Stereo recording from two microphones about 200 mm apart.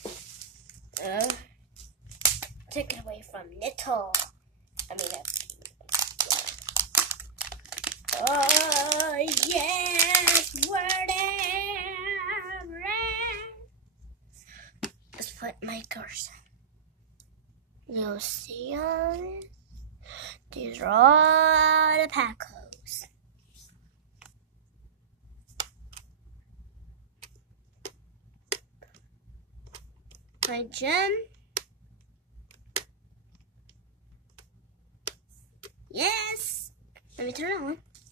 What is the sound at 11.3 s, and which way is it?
Female singing, 40° right (ahead or behind).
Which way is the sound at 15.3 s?
50° right (ahead or behind).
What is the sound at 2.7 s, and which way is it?
A woman's voice, 30° right (ahead or behind).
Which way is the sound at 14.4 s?
45° right (ahead or behind).